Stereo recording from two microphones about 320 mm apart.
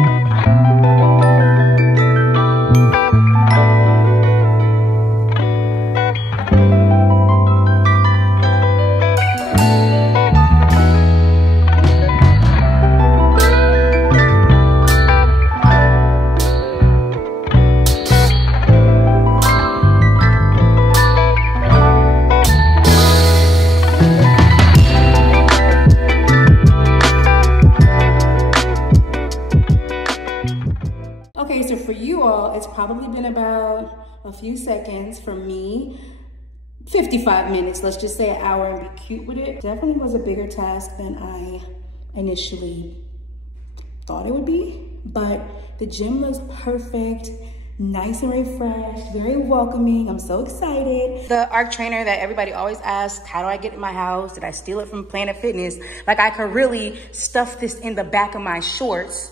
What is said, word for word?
Okay, so for you all, it's probably been about a few seconds. For me, fifty-five minutes, let's just say an hour, and be cute with it. Definitely was a bigger task than I initially thought it would be, but the gym looks perfect, nice and refreshed, very welcoming. I'm so excited. The Arc trainer that everybody always asks, how do I get in my house? Did I steal it from Planet Fitness? Like, I could really stuff this in the back of my shorts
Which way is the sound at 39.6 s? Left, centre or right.
Centre.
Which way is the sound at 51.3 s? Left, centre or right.
Centre.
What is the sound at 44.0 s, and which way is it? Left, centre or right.
A woman's voice, centre.